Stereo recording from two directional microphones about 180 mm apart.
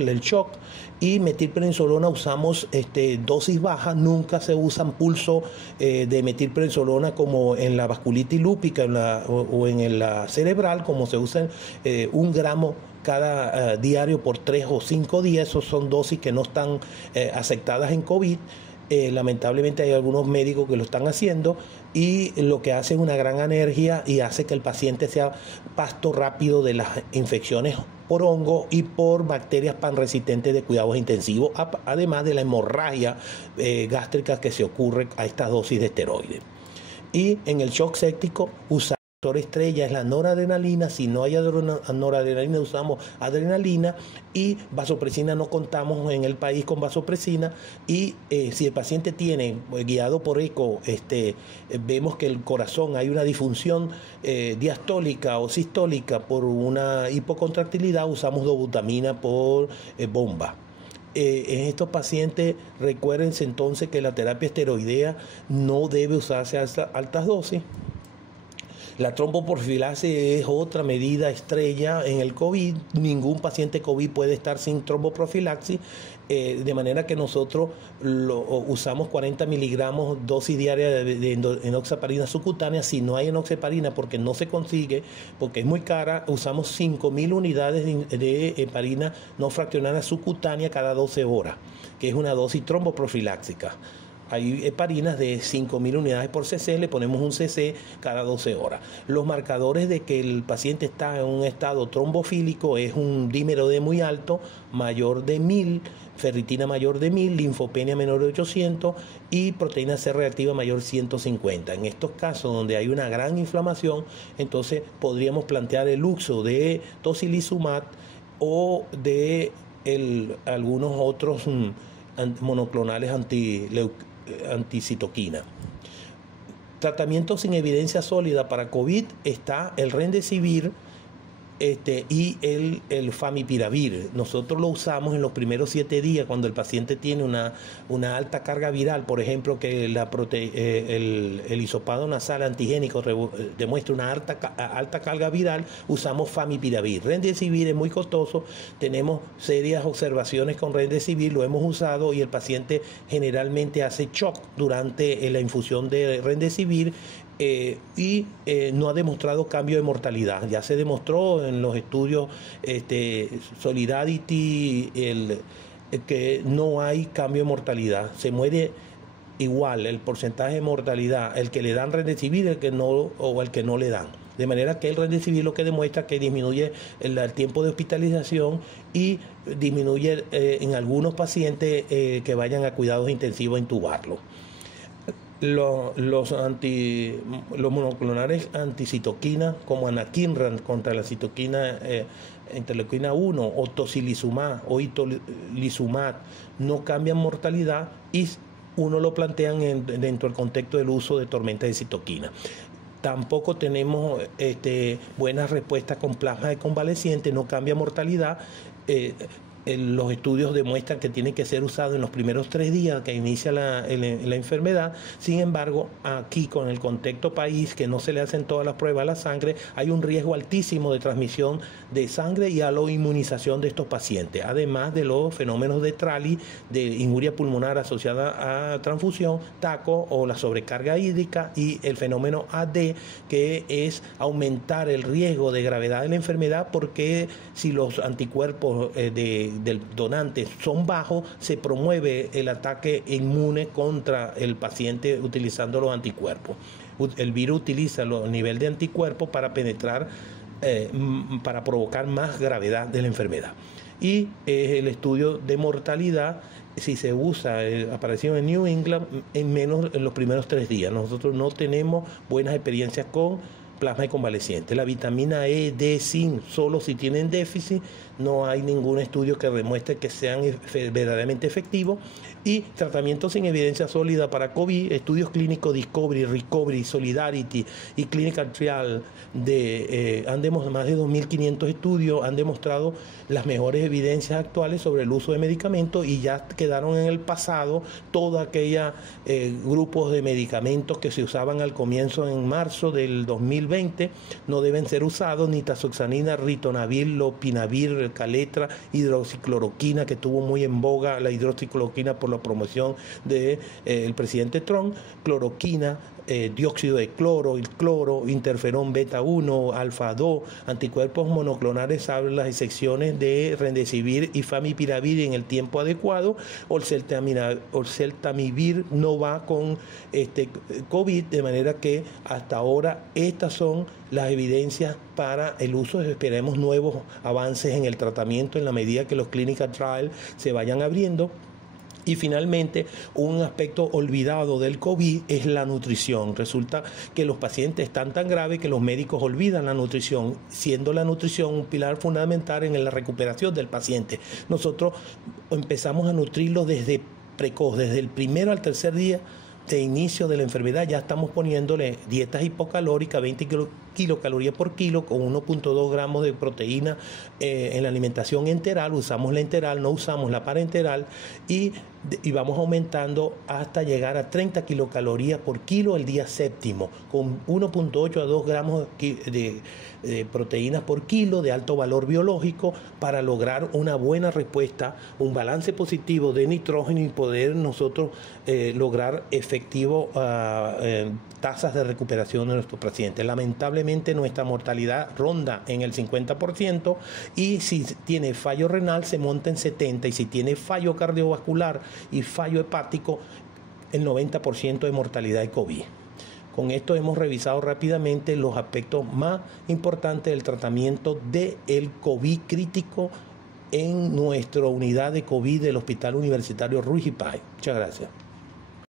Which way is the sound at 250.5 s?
50° right (ahead or behind).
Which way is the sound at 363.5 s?
40° right (ahead or behind).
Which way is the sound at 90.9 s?
45° right (ahead or behind).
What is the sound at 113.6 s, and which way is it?
Speech, 40° right (ahead or behind).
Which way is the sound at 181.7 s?
45° right (ahead or behind).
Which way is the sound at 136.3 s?
45° right (ahead or behind).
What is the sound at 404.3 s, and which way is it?
Speech, 40° right (ahead or behind).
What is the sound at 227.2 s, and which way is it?
Speech, 50° right (ahead or behind).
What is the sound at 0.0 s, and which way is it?
Speech, 35° right (ahead or behind).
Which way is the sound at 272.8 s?
45° right (ahead or behind).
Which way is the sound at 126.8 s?
40° right (ahead or behind).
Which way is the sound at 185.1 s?
50° right (ahead or behind).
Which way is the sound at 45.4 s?
40° right (ahead or behind).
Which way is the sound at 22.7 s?
40° right (ahead or behind).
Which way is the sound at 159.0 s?
45° right (ahead or behind).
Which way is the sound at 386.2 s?
50° right (ahead or behind).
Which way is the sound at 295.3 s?
45° right (ahead or behind).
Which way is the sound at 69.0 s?
35° right (ahead or behind).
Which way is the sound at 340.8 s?
45° right (ahead or behind).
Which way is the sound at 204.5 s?
50° right (ahead or behind).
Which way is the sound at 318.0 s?
45° right (ahead or behind).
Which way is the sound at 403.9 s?
25° right (ahead or behind).